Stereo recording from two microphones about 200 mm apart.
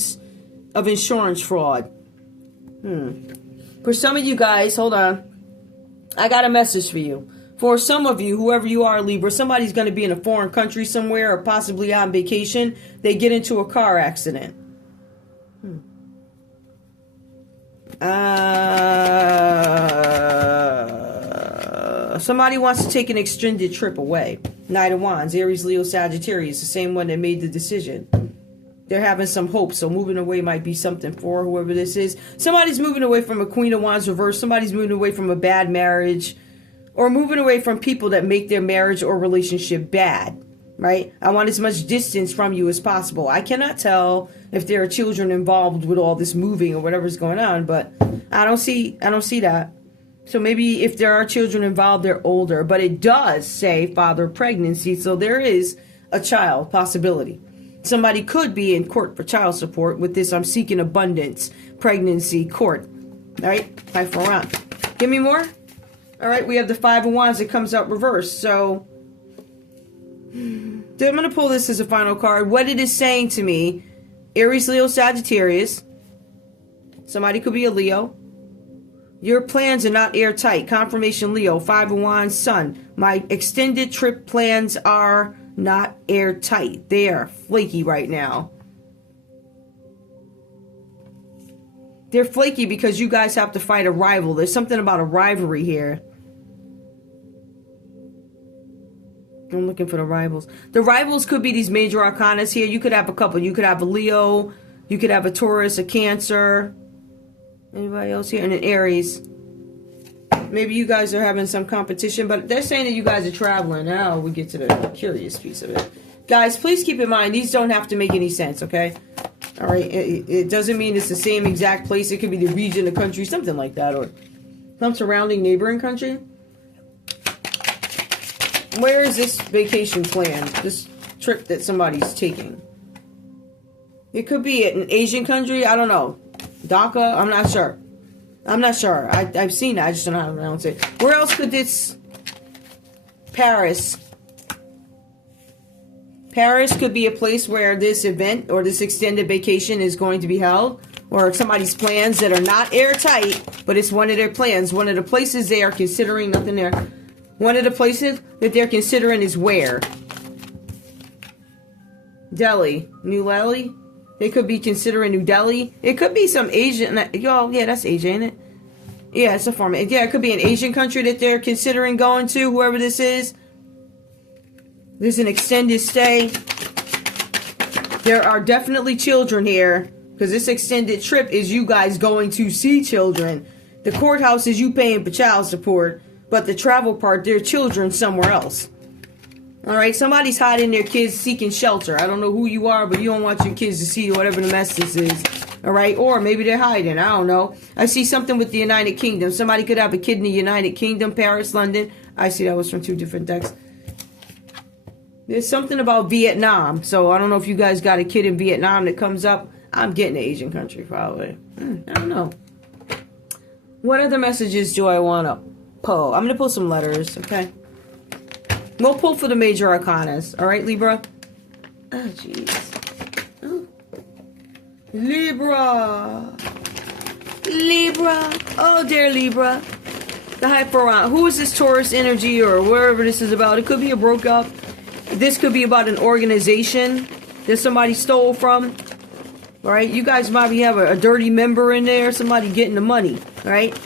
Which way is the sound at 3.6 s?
20° left (ahead or behind).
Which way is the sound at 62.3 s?
45° left (ahead or behind).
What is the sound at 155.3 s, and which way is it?
A woman's voice, 45° left (ahead or behind).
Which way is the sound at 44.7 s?
50° left (ahead or behind).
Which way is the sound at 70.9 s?
45° left (ahead or behind).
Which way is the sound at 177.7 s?
50° left (ahead or behind).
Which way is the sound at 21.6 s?
50° left (ahead or behind).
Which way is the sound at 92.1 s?
45° left (ahead or behind).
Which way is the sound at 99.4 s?
50° left (ahead or behind).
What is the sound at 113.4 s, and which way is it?
Speech, 60° left (ahead or behind).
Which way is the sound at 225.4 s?
50° left (ahead or behind).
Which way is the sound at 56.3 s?
40° left (ahead or behind).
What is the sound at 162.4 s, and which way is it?
A woman's voice, 45° left (ahead or behind).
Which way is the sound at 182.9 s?
50° left (ahead or behind).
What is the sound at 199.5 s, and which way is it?
Speech, 45° left (ahead or behind).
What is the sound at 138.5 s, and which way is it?
Speech, 40° left (ahead or behind).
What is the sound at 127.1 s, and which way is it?
Typewriter, 50° left (ahead or behind).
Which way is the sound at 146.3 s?
40° left (ahead or behind).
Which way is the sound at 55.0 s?
50° left (ahead or behind).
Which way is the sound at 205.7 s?
45° left (ahead or behind).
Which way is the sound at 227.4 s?
40° left (ahead or behind).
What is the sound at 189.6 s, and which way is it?
Speech, 45° left (ahead or behind).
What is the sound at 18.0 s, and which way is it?
Music, 40° left (ahead or behind).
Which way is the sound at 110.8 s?
45° left (ahead or behind).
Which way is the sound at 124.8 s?
45° left (ahead or behind).